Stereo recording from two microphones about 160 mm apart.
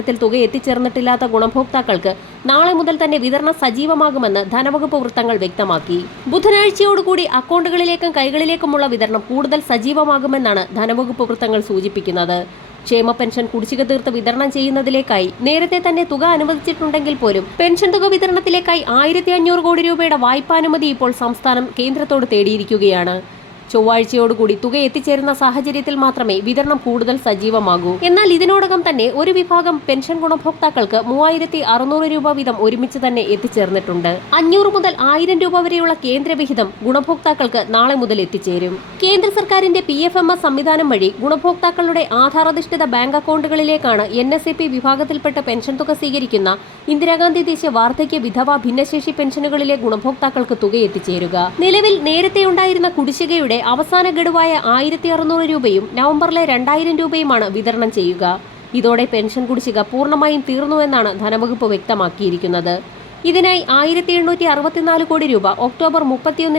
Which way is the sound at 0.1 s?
35° left (ahead or behind).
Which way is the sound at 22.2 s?
40° left (ahead or behind).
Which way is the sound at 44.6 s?
35° left (ahead or behind).